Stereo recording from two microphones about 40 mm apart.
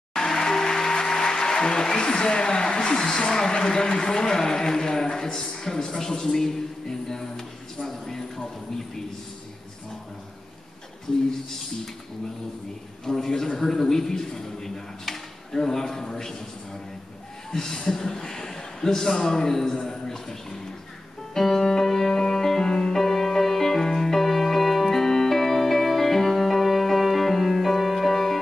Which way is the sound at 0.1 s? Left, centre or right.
Centre.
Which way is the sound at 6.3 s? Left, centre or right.
Centre.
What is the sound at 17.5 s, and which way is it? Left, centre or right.
A man's voice, centre.